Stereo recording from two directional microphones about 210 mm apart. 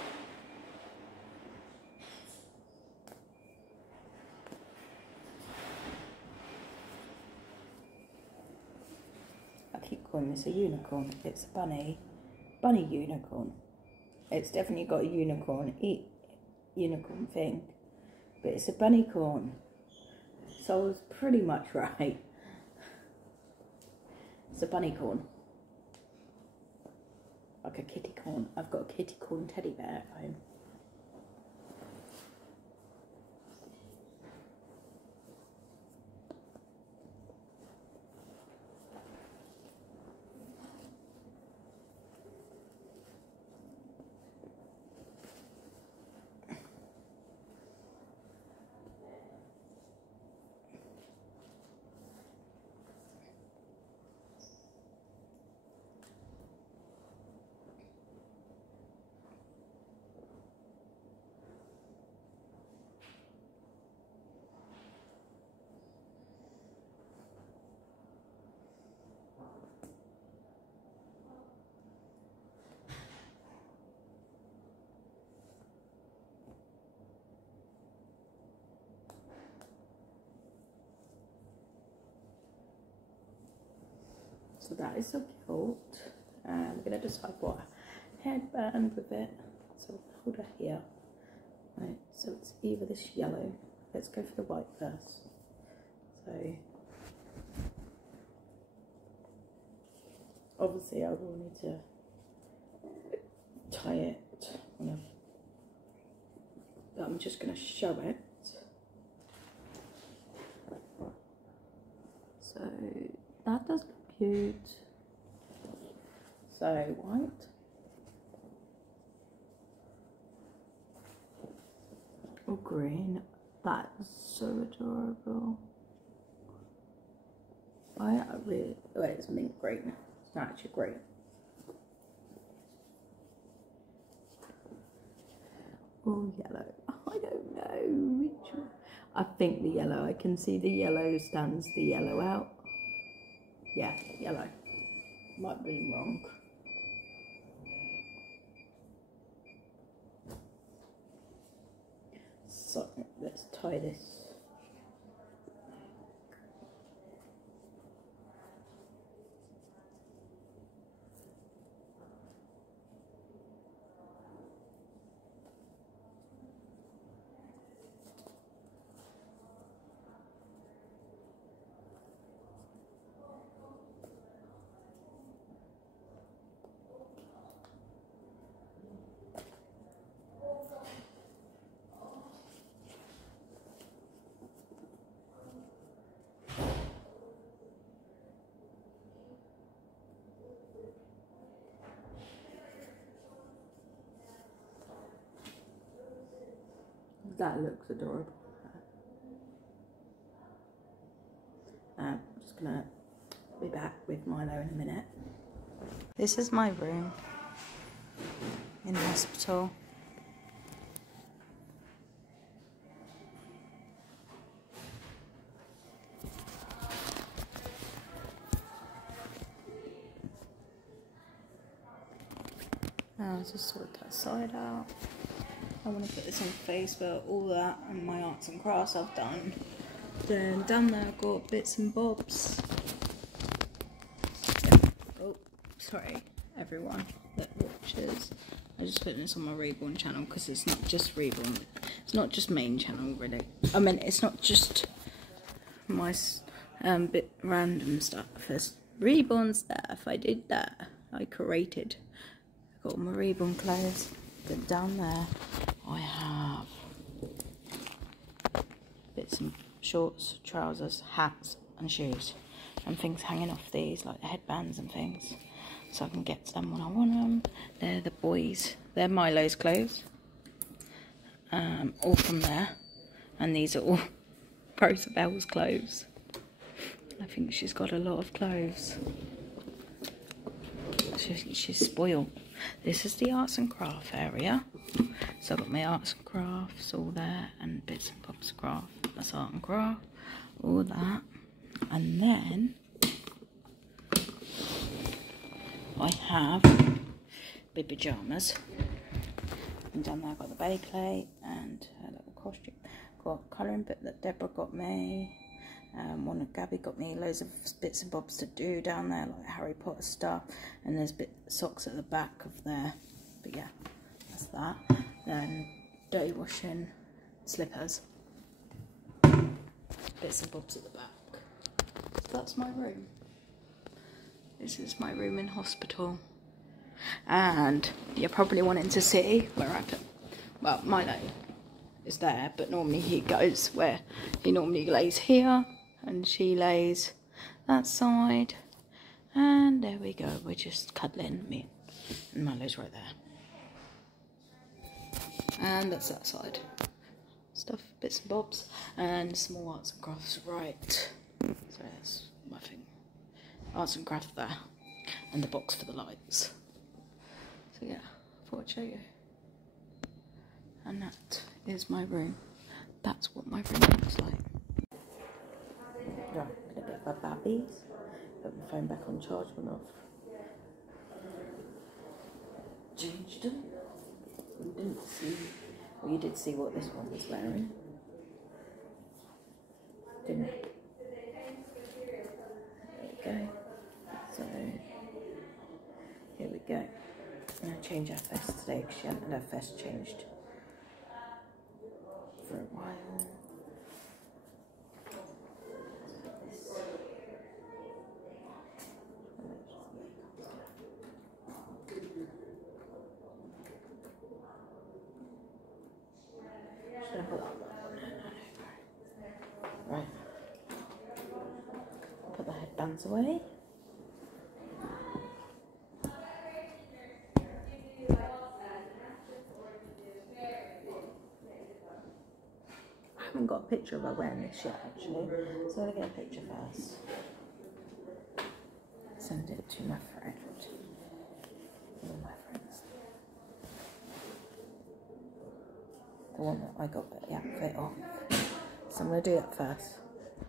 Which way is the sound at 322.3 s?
20° left (ahead or behind).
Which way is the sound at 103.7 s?
5° right (ahead or behind).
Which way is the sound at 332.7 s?
15° right (ahead or behind).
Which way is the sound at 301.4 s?
10° left (ahead or behind).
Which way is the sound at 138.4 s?
10° right (ahead or behind).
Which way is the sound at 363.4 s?
5° right (ahead or behind).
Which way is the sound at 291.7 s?
25° right (ahead or behind).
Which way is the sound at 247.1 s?
10° right (ahead or behind).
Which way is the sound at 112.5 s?
10° right (ahead or behind).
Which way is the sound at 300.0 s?
Centre (ahead or behind).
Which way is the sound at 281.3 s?
Centre (ahead or behind).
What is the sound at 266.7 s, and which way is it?
Speech, 15° left (ahead or behind).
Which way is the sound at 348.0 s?
5° left (ahead or behind).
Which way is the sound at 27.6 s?
5° right (ahead or behind).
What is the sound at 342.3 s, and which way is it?
Speech, centre (ahead or behind).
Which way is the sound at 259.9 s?
15° left (ahead or behind).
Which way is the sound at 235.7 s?
40° left (ahead or behind).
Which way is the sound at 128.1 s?
10° right (ahead or behind).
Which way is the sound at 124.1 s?
10° right (ahead or behind).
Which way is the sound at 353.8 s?
Centre (ahead or behind).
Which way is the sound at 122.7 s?
10° right (ahead or behind).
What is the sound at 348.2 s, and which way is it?
Speech, 15° left (ahead or behind).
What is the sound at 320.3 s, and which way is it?
Speech, 15° left (ahead or behind).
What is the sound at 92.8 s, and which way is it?
Speech, 10° right (ahead or behind).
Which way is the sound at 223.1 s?
Centre (ahead or behind).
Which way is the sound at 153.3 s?
5° right (ahead or behind).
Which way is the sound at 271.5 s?
5° left (ahead or behind).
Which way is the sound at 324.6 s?
5° left (ahead or behind).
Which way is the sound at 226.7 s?
40° left (ahead or behind).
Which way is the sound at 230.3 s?
45° left (ahead or behind).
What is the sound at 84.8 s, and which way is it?
A woman's voice, 10° right (ahead or behind).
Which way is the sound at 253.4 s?
15° left (ahead or behind).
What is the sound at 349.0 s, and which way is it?
Speech, centre (ahead or behind).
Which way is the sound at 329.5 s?
Centre (ahead or behind).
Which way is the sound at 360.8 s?
5° right (ahead or behind).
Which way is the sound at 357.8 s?
10° left (ahead or behind).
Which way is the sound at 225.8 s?
15° left (ahead or behind).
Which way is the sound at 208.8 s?
10° right (ahead or behind).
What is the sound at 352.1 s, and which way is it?
Speech, 5° left (ahead or behind).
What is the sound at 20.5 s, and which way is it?
Speech, 10° right (ahead or behind).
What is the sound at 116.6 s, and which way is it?
Speech, 10° right (ahead or behind).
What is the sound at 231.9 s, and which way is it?
Speech, 30° left (ahead or behind).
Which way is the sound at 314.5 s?
15° left (ahead or behind).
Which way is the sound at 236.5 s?
25° left (ahead or behind).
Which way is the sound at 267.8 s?
Centre (ahead or behind).